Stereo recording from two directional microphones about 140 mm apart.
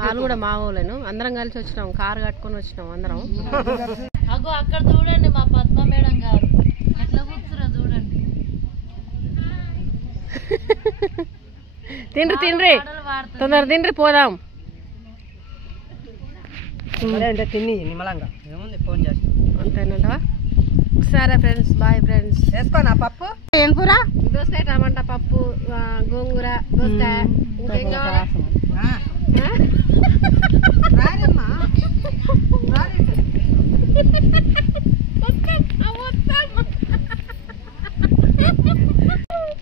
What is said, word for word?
వాళ్ళు కూడా మా ఊళ్ళను అందరం కలిసి వచ్చినాం, కారు కట్టుకొని వచ్చినాం అందరం. అగో అక్కడ చూడండి మా పద్మ మేడం గారు ఎట్లా కూర్చురా చూడండి. తిండ్రి తిండ్రి తొందర తిండ్రి పోదాం. తిని నిమ్మలంగా ఏముంది ఫోన్ చేస్తాం అంతేనంటవా. సరే ఫ్రెండ్స్, బాయ్ ఫ్రెండ్స్. వేసుకోనా పప్పు? ఏం కూర? దోసకాయ టమాటా పప్పు, గోంగూర, దోసకాయ. ఇంకేం కావాలా?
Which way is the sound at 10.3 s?
20° right (ahead or behind).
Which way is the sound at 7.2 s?
35° right (ahead or behind).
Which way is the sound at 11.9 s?
10° right (ahead or behind).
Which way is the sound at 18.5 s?
35° right (ahead or behind).